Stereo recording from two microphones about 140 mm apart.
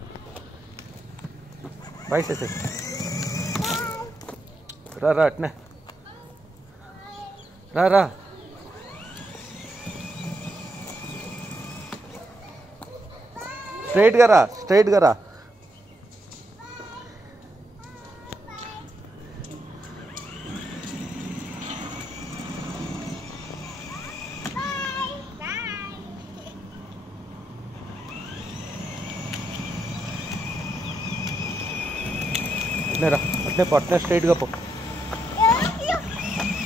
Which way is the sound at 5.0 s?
5° right (ahead or behind).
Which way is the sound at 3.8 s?
25° left (ahead or behind).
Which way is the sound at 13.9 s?
15° right (ahead or behind).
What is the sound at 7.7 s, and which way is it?
Speech, 5° right (ahead or behind).